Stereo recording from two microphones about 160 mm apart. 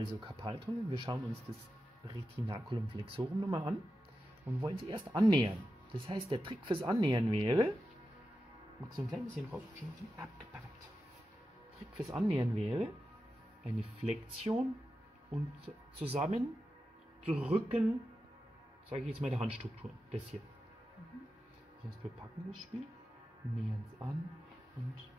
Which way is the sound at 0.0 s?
30° right (ahead or behind).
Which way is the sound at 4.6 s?
30° right (ahead or behind).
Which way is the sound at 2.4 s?
30° right (ahead or behind).